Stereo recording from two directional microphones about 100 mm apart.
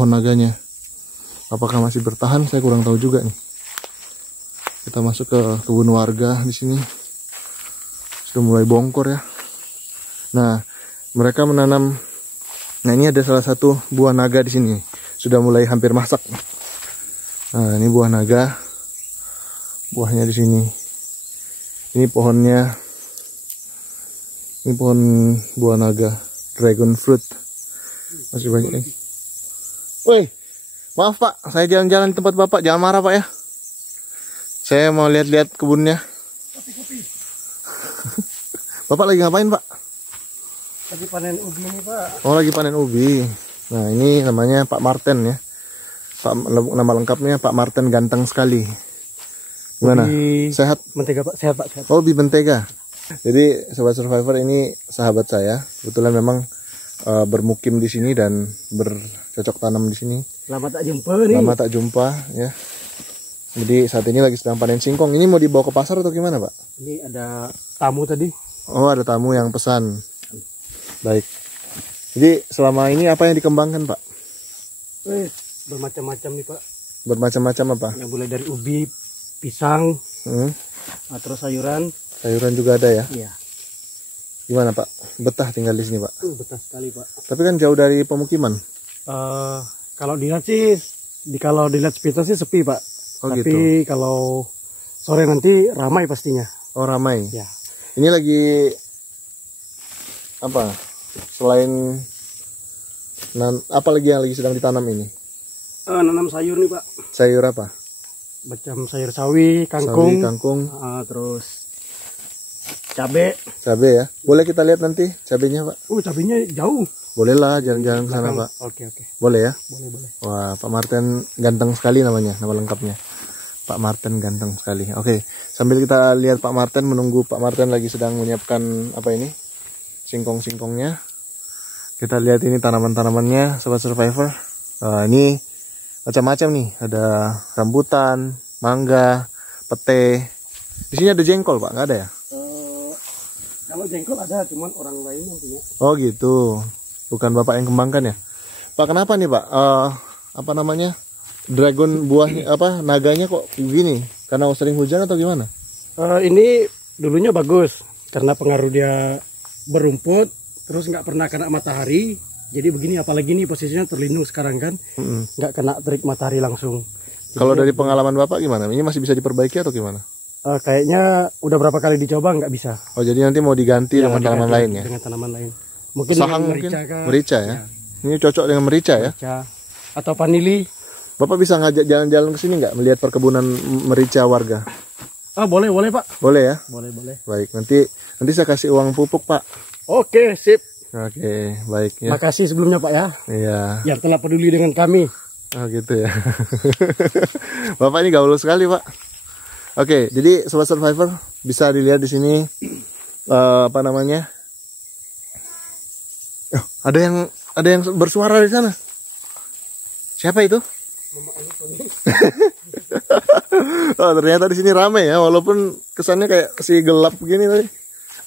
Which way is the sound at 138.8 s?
Centre (ahead or behind).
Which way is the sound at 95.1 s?
35° right (ahead or behind).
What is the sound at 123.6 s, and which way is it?
Speech, 35° right (ahead or behind).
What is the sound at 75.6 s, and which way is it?
Speech, 25° right (ahead or behind).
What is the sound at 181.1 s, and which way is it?
Speech, 25° right (ahead or behind).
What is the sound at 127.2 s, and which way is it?
Speech, 30° right (ahead or behind).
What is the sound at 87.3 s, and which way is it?
Speech, 30° right (ahead or behind).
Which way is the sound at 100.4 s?
20° right (ahead or behind).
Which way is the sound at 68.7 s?
30° right (ahead or behind).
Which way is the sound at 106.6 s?
15° left (ahead or behind).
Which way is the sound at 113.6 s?
30° right (ahead or behind).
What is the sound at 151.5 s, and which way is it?
Speech, 90° right.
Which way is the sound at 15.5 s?
25° right (ahead or behind).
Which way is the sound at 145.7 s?
40° right (ahead or behind).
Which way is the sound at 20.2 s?
25° right (ahead or behind).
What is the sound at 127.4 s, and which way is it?
Speech, 15° right (ahead or behind).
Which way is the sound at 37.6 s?
35° right (ahead or behind).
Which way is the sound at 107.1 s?
35° right (ahead or behind).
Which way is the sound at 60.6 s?
20° right (ahead or behind).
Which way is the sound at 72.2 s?
30° right (ahead or behind).